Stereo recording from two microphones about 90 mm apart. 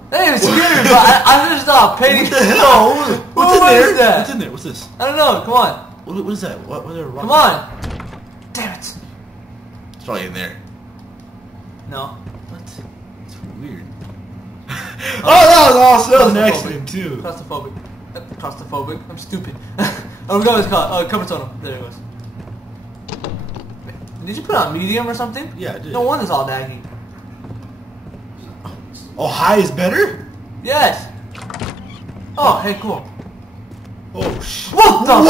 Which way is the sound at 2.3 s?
5° right (ahead or behind).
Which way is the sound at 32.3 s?
35° left (ahead or behind).